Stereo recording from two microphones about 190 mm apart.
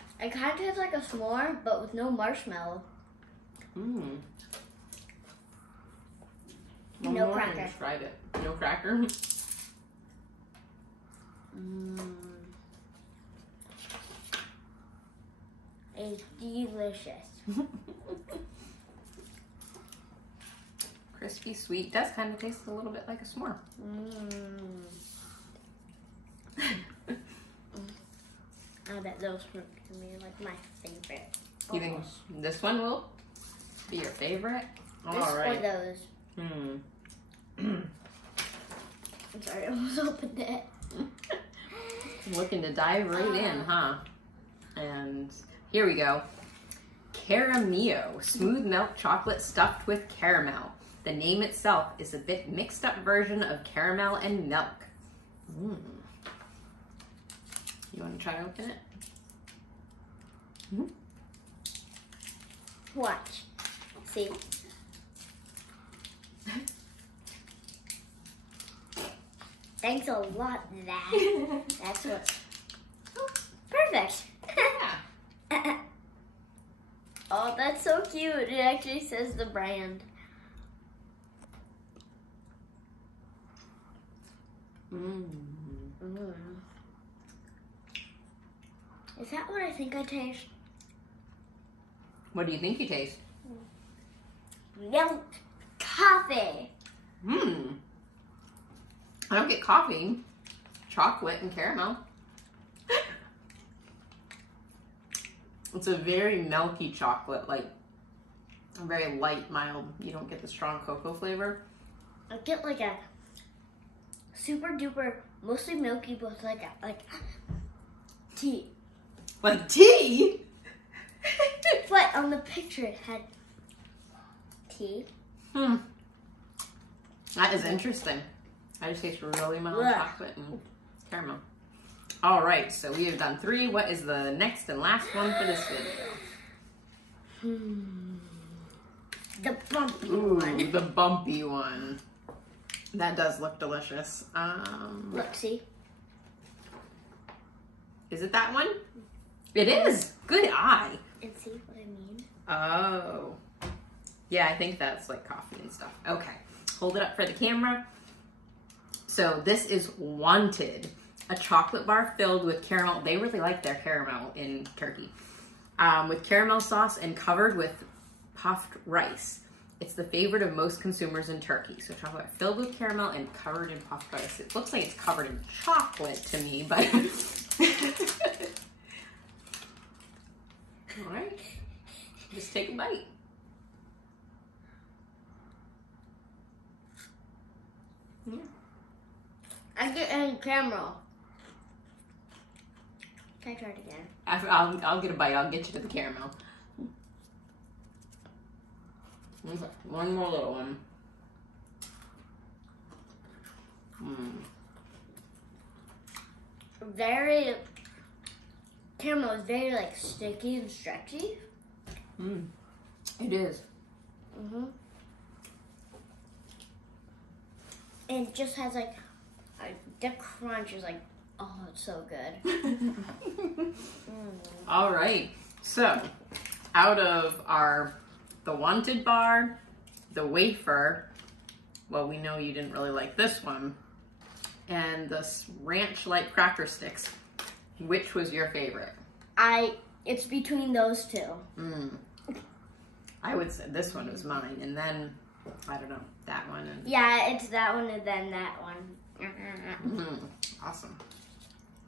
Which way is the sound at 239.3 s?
Centre (ahead or behind).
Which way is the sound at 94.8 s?
Centre (ahead or behind).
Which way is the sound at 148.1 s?
15° right (ahead or behind).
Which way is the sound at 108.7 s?
15° right (ahead or behind).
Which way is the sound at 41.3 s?
15° right (ahead or behind).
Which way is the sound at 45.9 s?
15° right (ahead or behind).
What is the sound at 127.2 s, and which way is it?
Speech, 15° right (ahead or behind).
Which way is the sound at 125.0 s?
15° right (ahead or behind).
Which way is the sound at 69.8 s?
Centre (ahead or behind).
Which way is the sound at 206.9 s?
Centre (ahead or behind).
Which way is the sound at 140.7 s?
15° right (ahead or behind).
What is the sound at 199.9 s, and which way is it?
Speech, 10° right (ahead or behind).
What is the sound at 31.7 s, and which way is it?
Speech, 15° right (ahead or behind).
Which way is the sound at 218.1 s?
Centre (ahead or behind).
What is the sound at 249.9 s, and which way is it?
Speech, 15° right (ahead or behind).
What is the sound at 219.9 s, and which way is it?
A woman's voice, centre (ahead or behind).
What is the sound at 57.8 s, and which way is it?
Speech, 15° right (ahead or behind).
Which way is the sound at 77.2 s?
Centre (ahead or behind).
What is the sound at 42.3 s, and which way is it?
A woman's voice, 10° right (ahead or behind).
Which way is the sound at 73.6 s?
Centre (ahead or behind).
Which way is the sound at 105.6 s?
15° right (ahead or behind).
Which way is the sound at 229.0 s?
15° right (ahead or behind).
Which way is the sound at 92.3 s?
15° right (ahead or behind).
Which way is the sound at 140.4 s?
Centre (ahead or behind).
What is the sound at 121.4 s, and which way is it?
Speech, 15° right (ahead or behind).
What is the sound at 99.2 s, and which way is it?
Speech, 15° right (ahead or behind).